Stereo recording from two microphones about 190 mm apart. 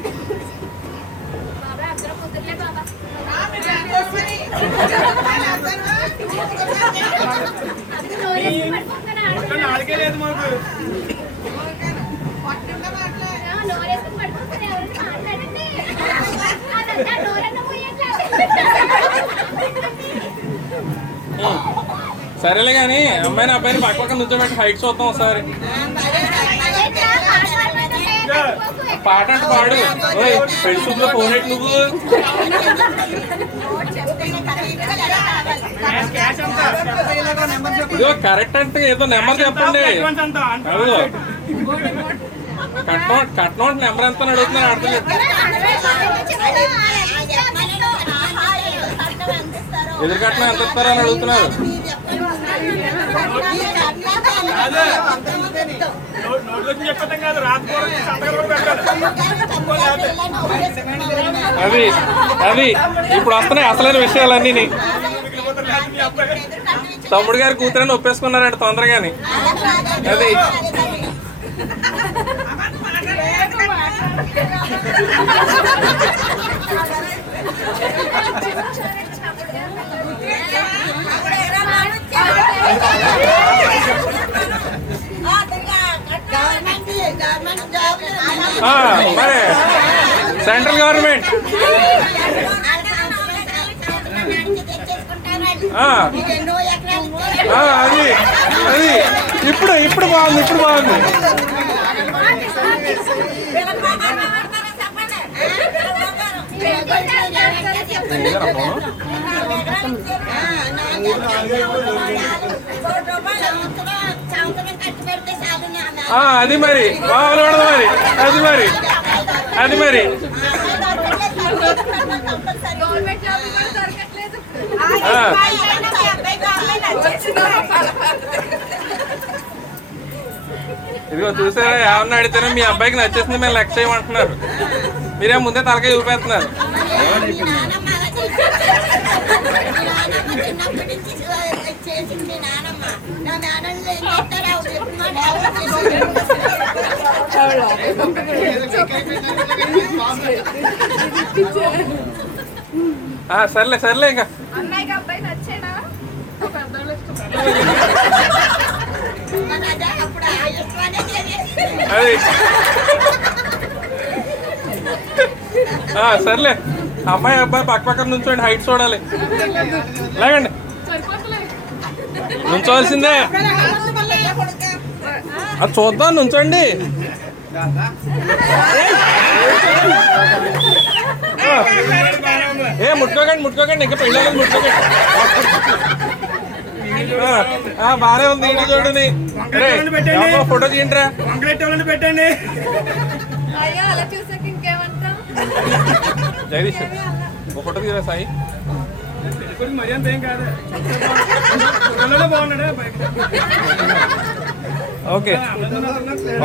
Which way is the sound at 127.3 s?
50° left (ahead or behind).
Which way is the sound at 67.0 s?
10° right (ahead or behind).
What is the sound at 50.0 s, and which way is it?
Speech, 20° left (ahead or behind).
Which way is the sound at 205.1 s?
15° left (ahead or behind).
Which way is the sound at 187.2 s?
15° left (ahead or behind).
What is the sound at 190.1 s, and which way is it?
A man's voice, 15° left (ahead or behind).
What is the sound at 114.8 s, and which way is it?
Music, 55° right (ahead or behind).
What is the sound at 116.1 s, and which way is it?
A man's voice, 15° left (ahead or behind).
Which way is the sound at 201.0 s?
45° right (ahead or behind).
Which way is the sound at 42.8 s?
30° left (ahead or behind).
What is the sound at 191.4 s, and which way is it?
A man's voice, 60° right (ahead or behind).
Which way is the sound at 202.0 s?
60° right (ahead or behind).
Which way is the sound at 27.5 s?
55° right (ahead or behind).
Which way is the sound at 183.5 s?
30° left (ahead or behind).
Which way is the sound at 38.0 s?
30° left (ahead or behind).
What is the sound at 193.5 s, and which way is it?
Speech, 40° left (ahead or behind).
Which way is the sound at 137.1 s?
55° right (ahead or behind).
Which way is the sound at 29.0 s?
35° left (ahead or behind).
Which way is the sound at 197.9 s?
15° left (ahead or behind).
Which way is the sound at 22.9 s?
25° left (ahead or behind).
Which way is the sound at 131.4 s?
5° right (ahead or behind).